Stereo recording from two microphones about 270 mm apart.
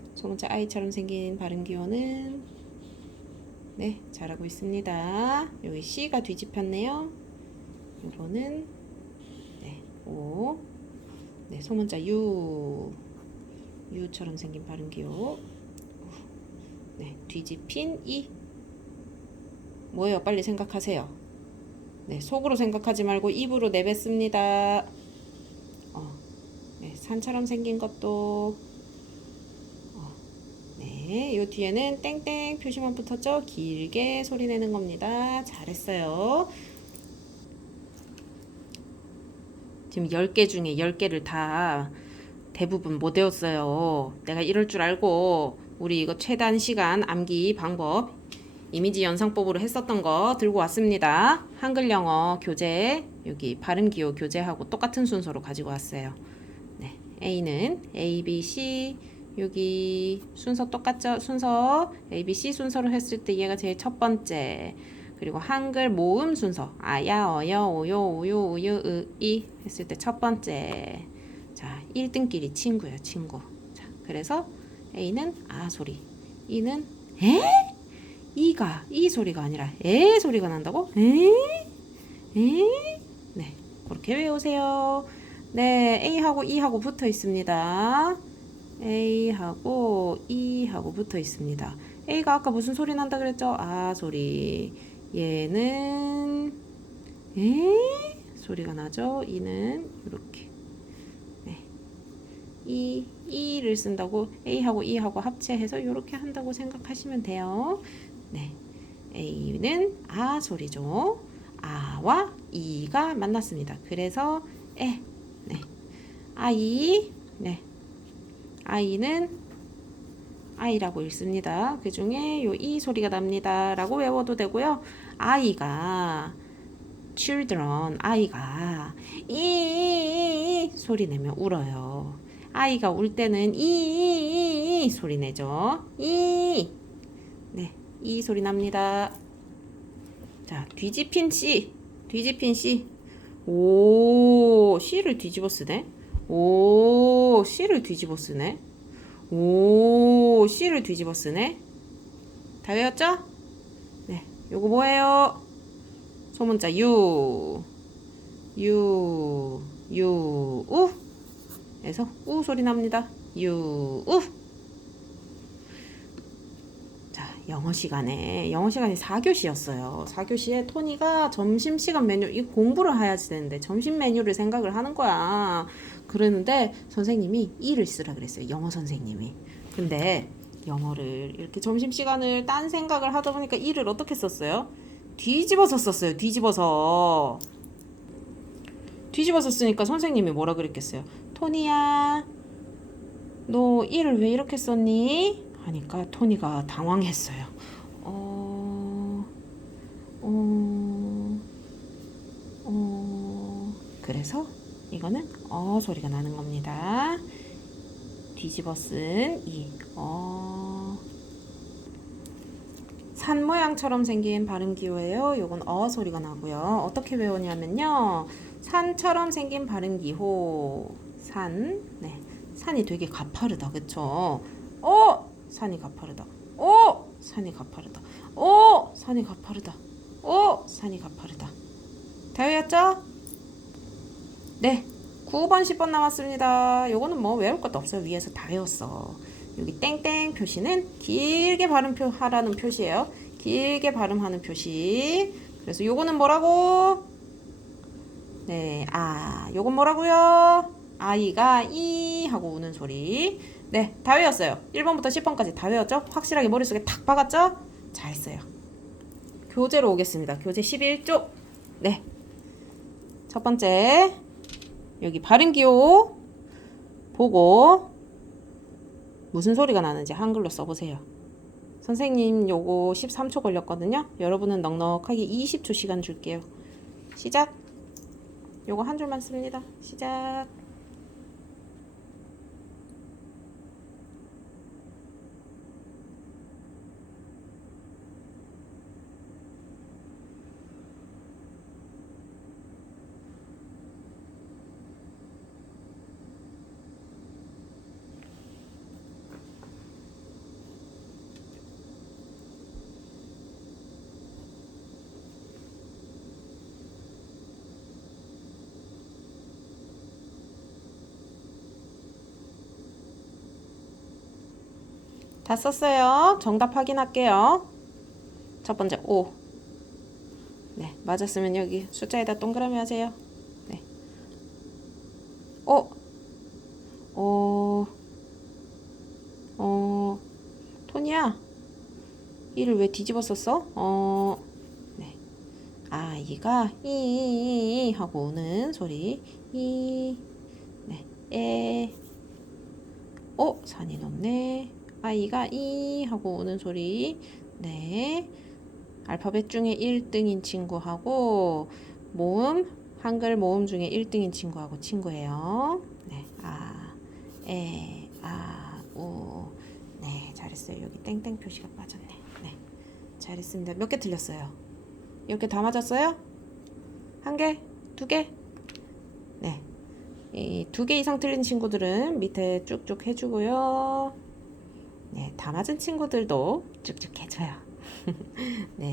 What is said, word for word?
소문자 I처럼 생긴 발음 기호는 네, 잘하고 있습니다. 여기 C가 뒤집혔네요. 요거는 네, O. 네, 소문자 U. U처럼 생긴 발음 기호. 네, 뒤집힌 E. 뭐예요? 빨리 생각하세요. 네, 속으로 생각하지 말고 입으로 내뱉습니다. 어, 네, 산처럼 생긴 것도. 어, 네, 요 뒤에는 땡땡 표시만 붙었죠? 길게 소리 내는 겁니다. 잘했어요. 지금 열 개 중에 열 개를 다 대부분 못 외웠어요. 내가 이럴 줄 알고 우리 이거 최단 시간 암기 방법 이미지 연상법으로 했었던 거 들고 왔습니다. 한글 영어 교재 여기 발음 기호 교재하고 똑같은 순서로 가지고 왔어요. 네, A는 A, B, C 여기 순서 똑같죠? 순서 A, B, C 순서로 했을 때 얘가 제일 첫 번째. 그리고 한글 모음 순서 아야, 어여, 오요, 우요, 우유, 으, 이 했을 때 첫 번째. 자, 일 등끼리 친구예요, 친구. 자, 그래서 A는 아 소리, E는 에? E가 이 소리가 아니라 에 소리가 난다고? 에? 에? 네, 그렇게 외우세요. 네, A하고 E하고 붙어 있습니다. A하고 E하고 붙어 있습니다. A가 아까 무슨 소리 난다 그랬죠? 아 소리. 얘는 에? 소리가 나죠? E는 이렇게. 네. E, E를 쓴다고 A하고 E하고 합체해서 이렇게 한다고 생각하시면 돼요. 네. A는 아 소리죠. 아와 E가 만났습니다. 그래서 에. 네. 아이. 네. 아이는 아이라고 읽습니다. 그 중에 요 이 소리가 납니다. 라고 외워도 되고요. 아이가 children 아이가 이 소리 내면 울어요. 아이가 울 때는 이 소리 내죠. 이 네, 이 소리 납니다. 자, 뒤집힌 C. 뒤집힌 C. 오, C를 뒤집어 쓰네. 오, C를 뒤집어 쓰네. 오, C를 뒤집어 쓰네. 다 외웠죠? 네, 요거 뭐예요? 소문자 U. U. U. 우. 에서 우 소리 납니다. U. 우. 자, 영어 시간에, 영어 시간이 사 교시였어요. 사 교시에 토니가 점심시간 메뉴, 이 공부를 해야지 되는데, 점심 메뉴를 생각을 하는 거야. 그러는데, 선생님이 이를 쓰라 그랬어요. 영어 선생님이. 근데, 영어를, 이렇게 점심시간을 딴 생각을 하다 보니까 이를 어떻게 썼어요? 뒤집어서 썼어요. 뒤집어서. 뒤집어서 쓰니까 선생님이 뭐라 그랬겠어요? 토니야, 너 이를 왜 이렇게 썼니? 하니까 토니가 당황했어요. 어... 어, 어, 그래서 이거는 어 소리가 나는 겁니다. 뒤집어 쓴 이, 어. 산 모양처럼 생긴 발음 기호예요. 요건 어 소리가 나고요. 어떻게 외우냐면요. 산처럼 생긴 발음 기호. 산. 네. 산이 되게 가파르다. 그쵸? 어! 산이 가파르다. 어! 산이 가파르다. 어! 산이 가파르다. 어! 산이 가파르다. 다 외웠죠? 네. 구 번, 십 번 남았습니다. 요거는 뭐 외울 것도 없어요. 위에서 다 외웠어. 여기 땡땡 표시는 길게 발음표 하라는 표시예요. 길게 발음하는 표시. 그래서 요거는 뭐라고? 네, 아, 요건 뭐라고요? 아이가 이 하고 우는 소리. 네, 다 외웠어요. 일 번부터 십 번까지 다 외웠죠? 확실하게 머릿속에 탁 박았죠? 잘했어요. 교재로 오겠습니다. 교재 십일 쪽. 네, 첫 번째 여기 발음기호 보고 무슨 소리가 나는지 한글로 써보세요. 선생님 요거 십삼 초 걸렸거든요. 여러분은 넉넉하게 이십 초 시간 줄게요. 시작. 요거 한 줄만 씁니다. 시작. 다 썼어요. 정답 확인할게요. 첫 번째 오. 네, 맞았으면 여기 숫자에다 동그라미 하세요. 네. 오. 어. 어. 토니야. 이를 왜 뒤집어 썼어? 어. 네. 아이가 이 하고 우는 소리. 이. 네. 에. 오, 산이 높네. 아이가 이 하고 우는 소리. 네. 알파벳 중에 일 등인 친구하고 모음, 한글 모음 중에 일 등인 친구하고 친구예요. 네. 아, 에, 아, 우. 네, 잘했어요. 여기 땡땡 표시가 빠졌네. 네. 잘했습니다. 몇 개 틀렸어요? 이렇게 다 맞았어요? 한 개? 두 개? 네. 이 두 개 이상 틀린 친구들은 밑에 쭉쭉 해주고요. 네, 다 맞은 친구들도 쭉쭉 해줘요. 네.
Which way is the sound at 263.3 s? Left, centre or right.
Centre.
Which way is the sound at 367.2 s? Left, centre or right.
Centre.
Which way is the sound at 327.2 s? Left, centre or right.
Centre.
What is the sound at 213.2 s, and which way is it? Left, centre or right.
A woman's voice, centre.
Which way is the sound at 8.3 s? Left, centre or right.
Right.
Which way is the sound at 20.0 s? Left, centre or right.
Right.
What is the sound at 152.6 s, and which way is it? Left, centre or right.
Speech, centre.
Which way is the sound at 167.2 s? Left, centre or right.
Centre.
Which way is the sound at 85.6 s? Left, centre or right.
Centre.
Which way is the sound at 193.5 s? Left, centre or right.
Centre.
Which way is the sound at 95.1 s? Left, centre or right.
Centre.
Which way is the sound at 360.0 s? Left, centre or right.
Centre.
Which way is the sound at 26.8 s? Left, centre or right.
Right.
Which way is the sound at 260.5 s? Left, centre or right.
Centre.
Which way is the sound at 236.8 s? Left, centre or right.
Centre.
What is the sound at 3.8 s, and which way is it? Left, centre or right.
A woman's voice, right.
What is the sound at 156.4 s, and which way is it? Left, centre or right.
A woman's voice, centre.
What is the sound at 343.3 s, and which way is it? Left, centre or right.
Speech, centre.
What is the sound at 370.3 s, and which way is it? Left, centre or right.
Speech, centre.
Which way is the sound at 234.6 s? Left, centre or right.
Centre.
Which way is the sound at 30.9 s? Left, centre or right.
Right.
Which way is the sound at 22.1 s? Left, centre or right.
Right.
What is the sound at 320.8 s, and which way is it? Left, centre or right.
A woman's voice, centre.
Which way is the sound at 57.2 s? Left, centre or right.
Centre.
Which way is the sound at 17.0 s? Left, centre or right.
Right.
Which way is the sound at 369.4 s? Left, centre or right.
Centre.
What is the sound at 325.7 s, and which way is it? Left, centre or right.
Babbling, centre.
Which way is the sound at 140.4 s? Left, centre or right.
Centre.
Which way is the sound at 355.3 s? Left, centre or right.
Centre.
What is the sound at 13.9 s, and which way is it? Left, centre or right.
A woman's voice, right.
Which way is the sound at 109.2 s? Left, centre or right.
Centre.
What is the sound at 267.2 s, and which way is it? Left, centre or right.
A woman's voice, centre.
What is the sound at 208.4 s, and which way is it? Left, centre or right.
Speech, centre.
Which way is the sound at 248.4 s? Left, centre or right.
Centre.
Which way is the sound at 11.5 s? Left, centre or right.
Right.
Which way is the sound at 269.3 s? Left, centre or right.
Centre.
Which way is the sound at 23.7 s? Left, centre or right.
Right.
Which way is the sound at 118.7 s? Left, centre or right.
Centre.